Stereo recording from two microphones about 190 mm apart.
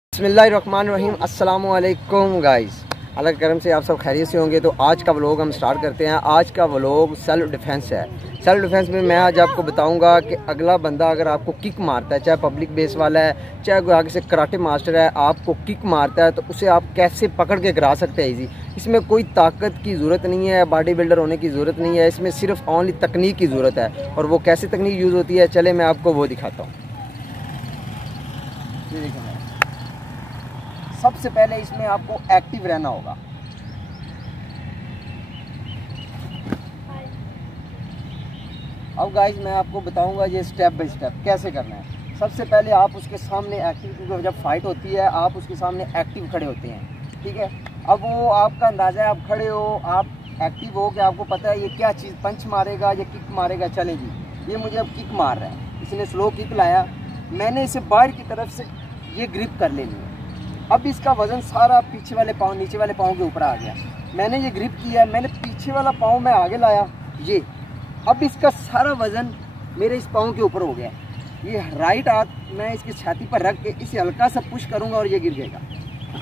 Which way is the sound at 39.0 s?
20° left (ahead or behind).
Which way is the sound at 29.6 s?
10° left (ahead or behind).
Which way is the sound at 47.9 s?
15° left (ahead or behind).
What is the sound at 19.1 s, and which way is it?
Speech, 5° left (ahead or behind).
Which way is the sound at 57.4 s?
15° left (ahead or behind).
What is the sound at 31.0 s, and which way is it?
Speech, 15° left (ahead or behind).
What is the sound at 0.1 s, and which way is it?
Speech, 5° left (ahead or behind).